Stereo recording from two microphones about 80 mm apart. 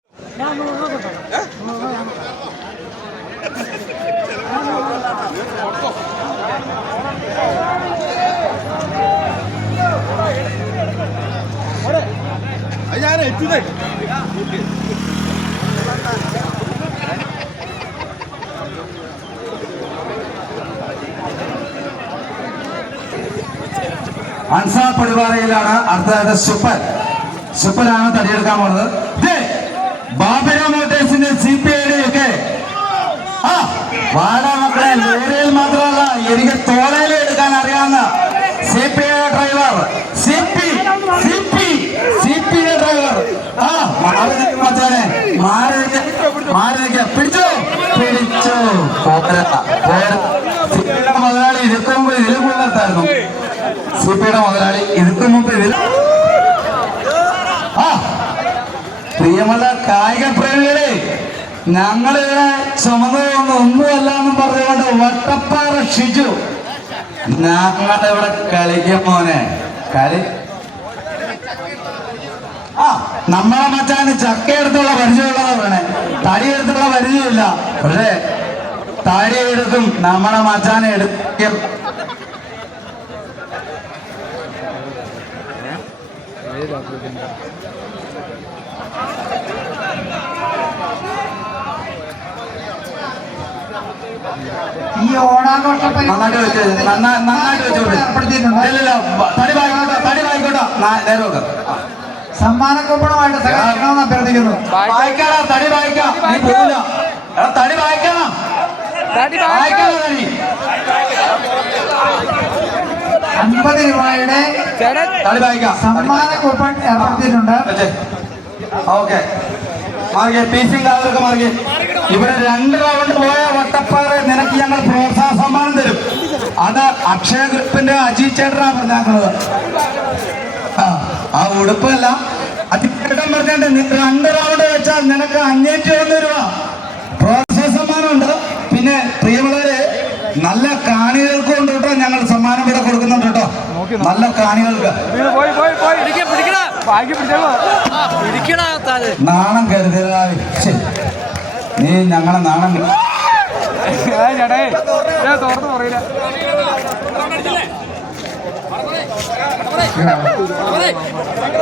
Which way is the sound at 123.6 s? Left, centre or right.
Centre.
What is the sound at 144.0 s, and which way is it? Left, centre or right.
A man's voice, centre.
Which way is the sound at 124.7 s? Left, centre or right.
Centre.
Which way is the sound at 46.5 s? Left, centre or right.
Left.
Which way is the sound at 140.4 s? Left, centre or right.
Centre.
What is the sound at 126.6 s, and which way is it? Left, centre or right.
A man's voice, centre.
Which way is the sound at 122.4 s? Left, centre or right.
Centre.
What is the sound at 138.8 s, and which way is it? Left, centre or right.
A man's voice, centre.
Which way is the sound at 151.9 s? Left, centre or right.
Centre.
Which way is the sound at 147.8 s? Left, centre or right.
Centre.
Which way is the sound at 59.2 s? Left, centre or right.
Centre.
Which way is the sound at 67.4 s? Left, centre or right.
Centre.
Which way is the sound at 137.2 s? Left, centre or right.
Centre.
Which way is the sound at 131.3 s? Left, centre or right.
Centre.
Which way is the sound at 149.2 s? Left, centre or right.
Centre.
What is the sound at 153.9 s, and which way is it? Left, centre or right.
A man's voice, centre.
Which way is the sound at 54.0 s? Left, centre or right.
Centre.